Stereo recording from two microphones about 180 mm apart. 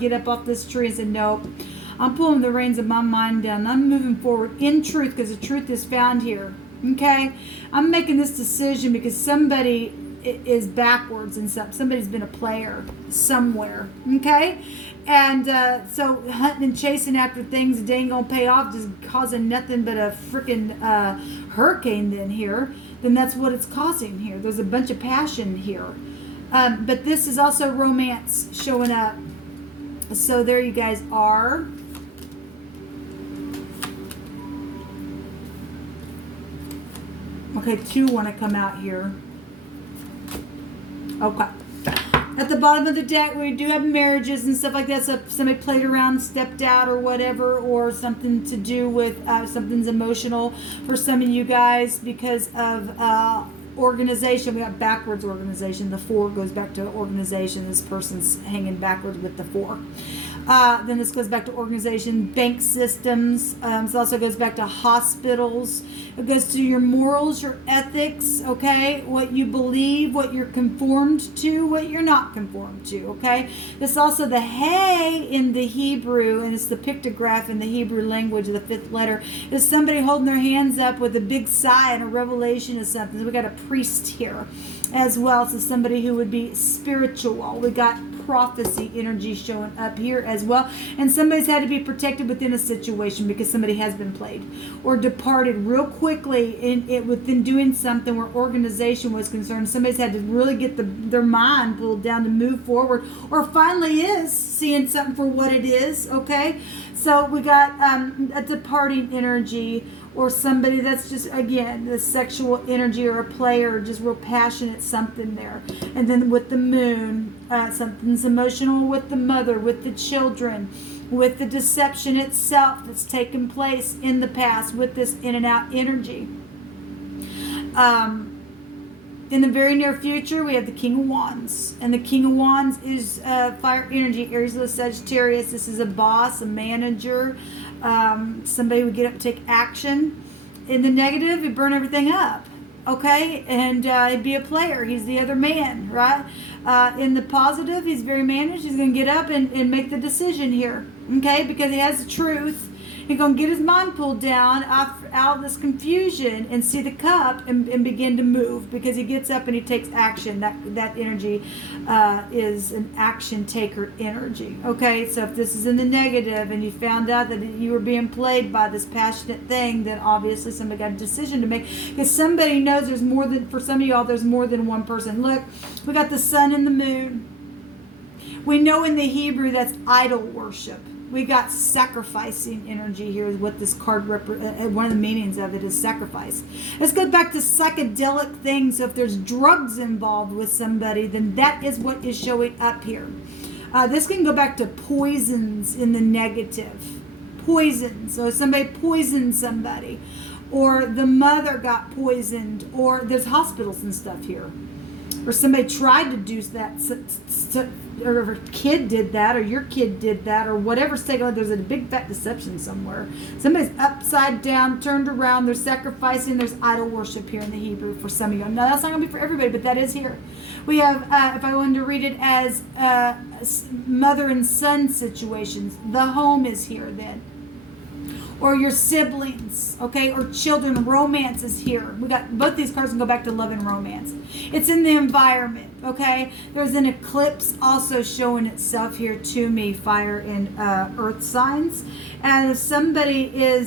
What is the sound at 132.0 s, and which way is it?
A woman's voice, 35° left (ahead or behind).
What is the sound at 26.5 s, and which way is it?
A woman's voice, 35° left (ahead or behind).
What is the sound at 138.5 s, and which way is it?
A woman's voice, 35° left (ahead or behind).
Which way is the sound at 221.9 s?
35° left (ahead or behind).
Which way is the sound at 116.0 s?
35° left (ahead or behind).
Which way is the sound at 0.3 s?
35° left (ahead or behind).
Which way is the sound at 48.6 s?
35° left (ahead or behind).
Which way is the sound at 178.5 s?
35° left (ahead or behind).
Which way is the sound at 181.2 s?
35° left (ahead or behind).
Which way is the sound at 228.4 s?
35° left (ahead or behind).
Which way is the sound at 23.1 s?
35° left (ahead or behind).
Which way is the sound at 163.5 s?
35° left (ahead or behind).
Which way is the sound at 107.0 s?
30° left (ahead or behind).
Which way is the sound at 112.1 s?
35° left (ahead or behind).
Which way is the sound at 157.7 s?
35° left (ahead or behind).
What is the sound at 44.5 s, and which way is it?
A woman's voice, 40° left (ahead or behind).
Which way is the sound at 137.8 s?
35° left (ahead or behind).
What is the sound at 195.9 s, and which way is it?
Speech, 40° left (ahead or behind).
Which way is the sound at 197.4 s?
40° left (ahead or behind).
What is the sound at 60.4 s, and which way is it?
A woman's voice, 35° left (ahead or behind).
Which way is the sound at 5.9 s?
35° left (ahead or behind).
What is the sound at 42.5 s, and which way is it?
A woman's voice, 40° left (ahead or behind).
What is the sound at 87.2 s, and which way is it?
Speech, 25° left (ahead or behind).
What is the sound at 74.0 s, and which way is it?
A woman's voice, 35° left (ahead or behind).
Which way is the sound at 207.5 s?
35° left (ahead or behind).